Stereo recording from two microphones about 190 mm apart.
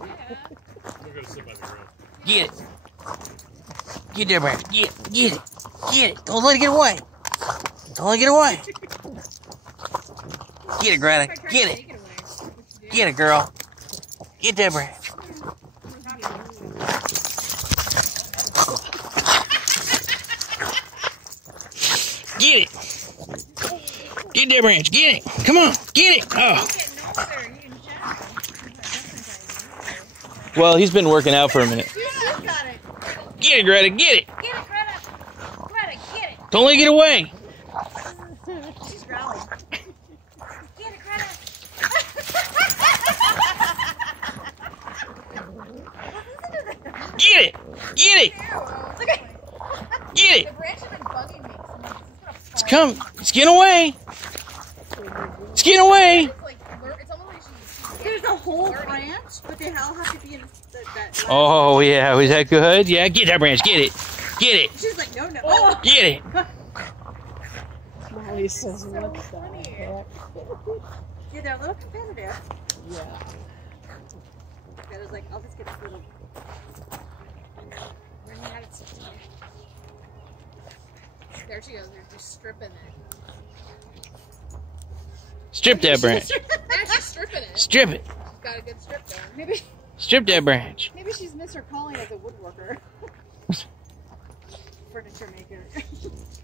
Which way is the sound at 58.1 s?
55° left (ahead or behind).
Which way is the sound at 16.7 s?
Centre (ahead or behind).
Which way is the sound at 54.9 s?
5° left (ahead or behind).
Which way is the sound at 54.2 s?
10° left (ahead or behind).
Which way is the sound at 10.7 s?
20° right (ahead or behind).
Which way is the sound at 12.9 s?
15° right (ahead or behind).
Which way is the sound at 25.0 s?
40° right (ahead or behind).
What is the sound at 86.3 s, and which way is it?
Speech, 50° left (ahead or behind).